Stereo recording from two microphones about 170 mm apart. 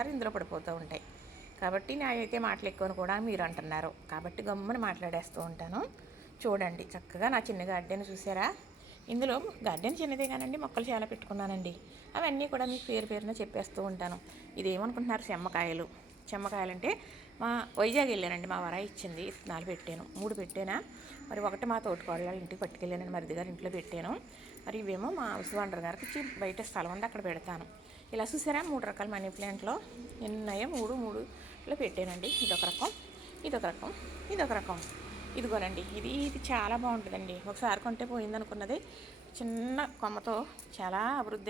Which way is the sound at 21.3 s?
15° right (ahead or behind).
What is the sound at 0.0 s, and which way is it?
A woman's voice, 15° right (ahead or behind).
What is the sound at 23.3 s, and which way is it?
Speech, 5° right (ahead or behind).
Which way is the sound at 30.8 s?
20° right (ahead or behind).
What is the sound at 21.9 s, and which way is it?
Speech, 15° right (ahead or behind).